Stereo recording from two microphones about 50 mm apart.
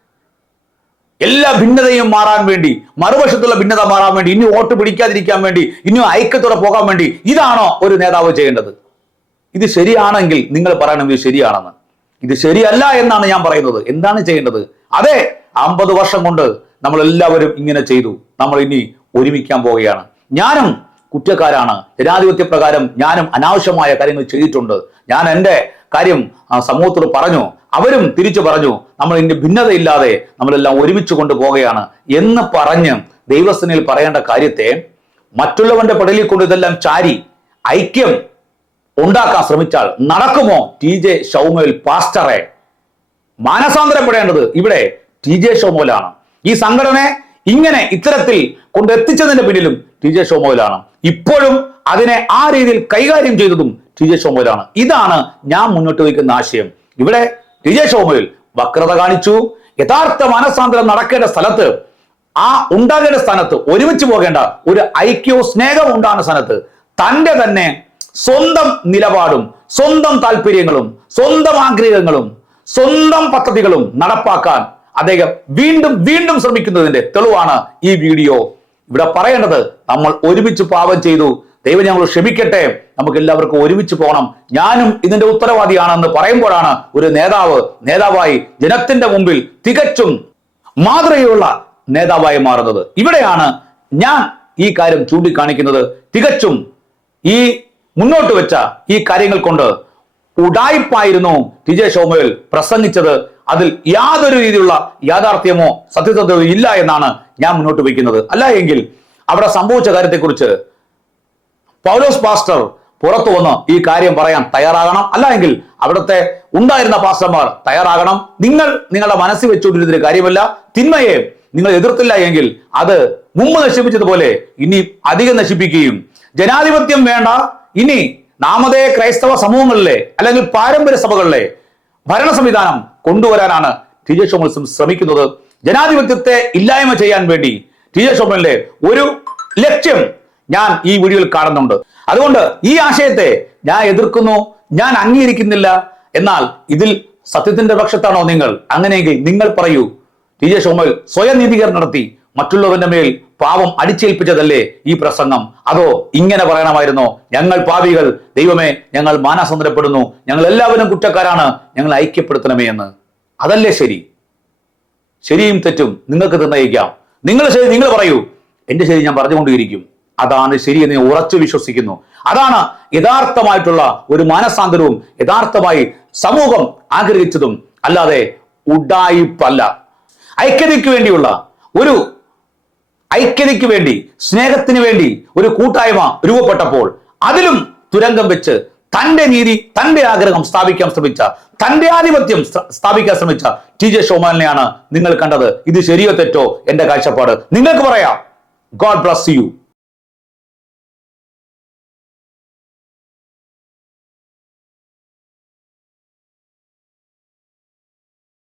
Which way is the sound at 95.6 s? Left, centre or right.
Right.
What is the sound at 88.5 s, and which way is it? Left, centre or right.
Speech, right.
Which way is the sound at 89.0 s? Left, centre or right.
Centre.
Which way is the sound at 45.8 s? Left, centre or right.
Centre.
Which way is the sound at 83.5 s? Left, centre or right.
Right.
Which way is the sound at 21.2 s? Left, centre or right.
Right.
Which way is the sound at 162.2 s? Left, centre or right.
Right.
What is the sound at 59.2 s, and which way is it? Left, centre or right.
A man's voice, right.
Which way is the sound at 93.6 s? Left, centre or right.
Right.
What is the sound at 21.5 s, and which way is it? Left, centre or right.
Speech, centre.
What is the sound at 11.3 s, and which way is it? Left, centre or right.
Speech, centre.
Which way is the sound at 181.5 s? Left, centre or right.
Right.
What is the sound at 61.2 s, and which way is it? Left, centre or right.
A man's voice, right.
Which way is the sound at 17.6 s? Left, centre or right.
Centre.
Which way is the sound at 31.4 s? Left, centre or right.
Right.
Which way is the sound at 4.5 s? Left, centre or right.
Centre.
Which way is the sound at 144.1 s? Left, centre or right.
Right.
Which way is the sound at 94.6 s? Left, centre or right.
Right.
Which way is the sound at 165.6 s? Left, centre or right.
Centre.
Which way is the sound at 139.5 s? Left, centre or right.
Centre.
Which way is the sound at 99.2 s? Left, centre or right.
Centre.